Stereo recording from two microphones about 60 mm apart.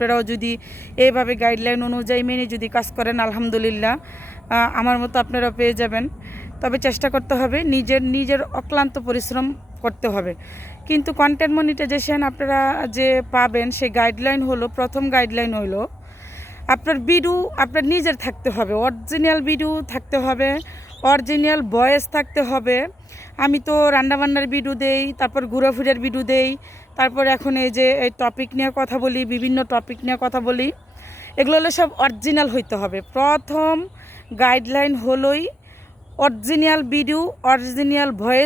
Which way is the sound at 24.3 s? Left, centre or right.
Left.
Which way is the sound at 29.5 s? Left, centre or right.
Left.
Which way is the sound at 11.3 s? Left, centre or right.
Left.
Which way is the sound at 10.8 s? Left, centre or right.
Left.